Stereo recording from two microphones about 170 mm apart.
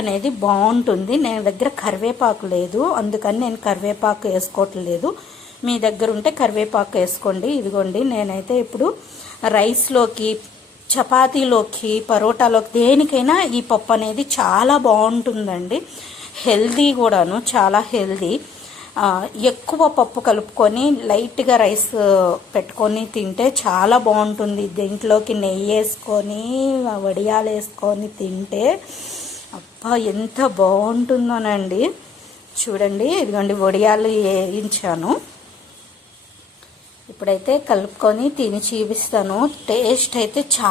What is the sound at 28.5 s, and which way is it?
Speech, 5° left (ahead or behind).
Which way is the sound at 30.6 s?
20° left (ahead or behind).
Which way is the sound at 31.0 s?
5° left (ahead or behind).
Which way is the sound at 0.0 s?
Centre (ahead or behind).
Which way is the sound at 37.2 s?
10° left (ahead or behind).